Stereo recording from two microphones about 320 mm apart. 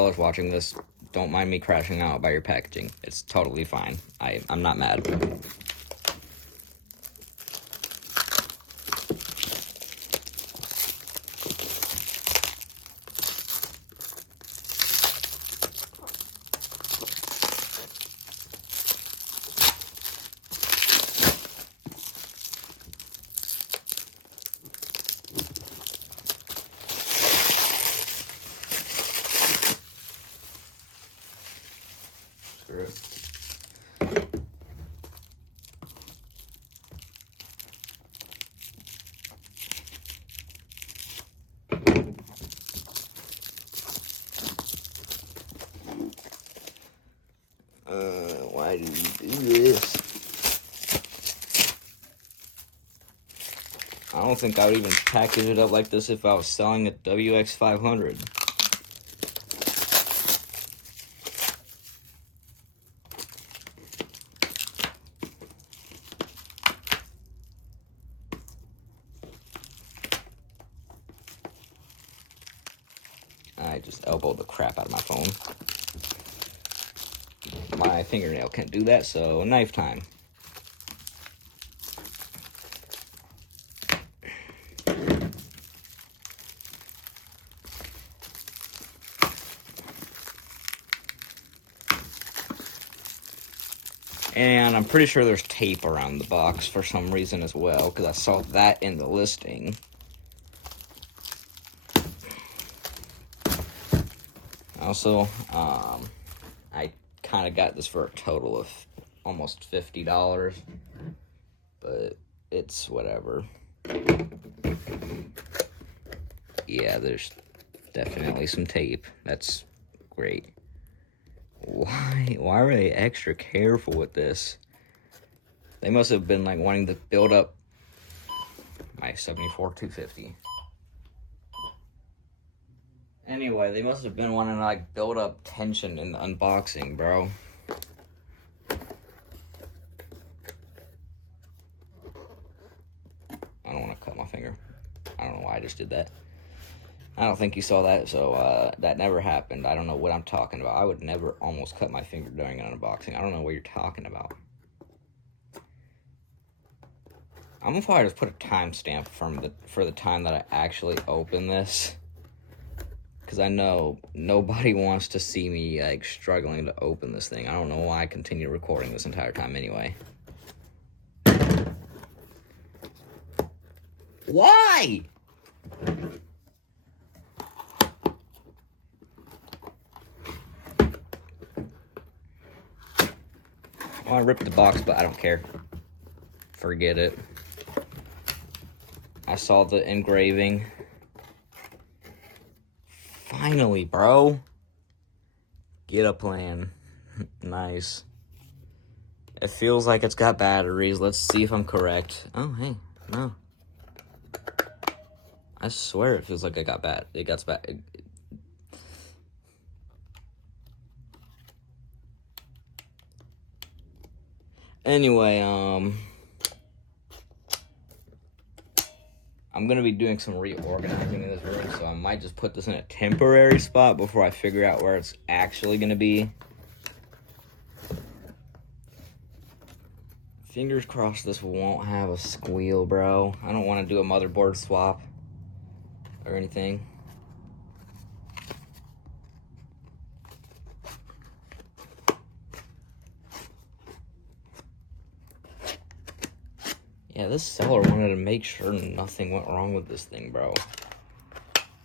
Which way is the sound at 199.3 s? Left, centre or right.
Centre.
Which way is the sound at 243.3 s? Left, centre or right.
Left.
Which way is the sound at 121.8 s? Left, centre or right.
Left.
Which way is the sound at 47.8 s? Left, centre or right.
Left.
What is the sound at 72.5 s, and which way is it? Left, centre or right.
Crushing, left.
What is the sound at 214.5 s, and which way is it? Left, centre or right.
Speech, centre.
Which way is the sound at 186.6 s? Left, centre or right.
Left.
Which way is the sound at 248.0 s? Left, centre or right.
Left.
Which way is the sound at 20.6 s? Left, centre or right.
Centre.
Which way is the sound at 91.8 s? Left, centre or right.
Centre.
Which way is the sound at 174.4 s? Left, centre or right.
Left.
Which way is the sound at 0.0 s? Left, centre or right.
Left.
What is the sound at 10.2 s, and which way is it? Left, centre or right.
Tearing, centre.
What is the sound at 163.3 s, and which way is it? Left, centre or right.
Speech, left.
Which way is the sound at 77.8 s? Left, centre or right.
Left.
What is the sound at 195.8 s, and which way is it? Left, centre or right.
Speech, centre.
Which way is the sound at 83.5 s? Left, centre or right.
Centre.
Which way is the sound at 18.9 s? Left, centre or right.
Centre.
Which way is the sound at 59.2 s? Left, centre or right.
Centre.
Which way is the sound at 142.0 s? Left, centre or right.
Centre.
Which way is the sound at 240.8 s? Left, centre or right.
Left.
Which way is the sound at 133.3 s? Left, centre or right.
Right.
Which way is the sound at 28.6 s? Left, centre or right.
Left.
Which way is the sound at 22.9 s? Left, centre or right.
Centre.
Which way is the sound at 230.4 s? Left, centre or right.
Left.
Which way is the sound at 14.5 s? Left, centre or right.
Centre.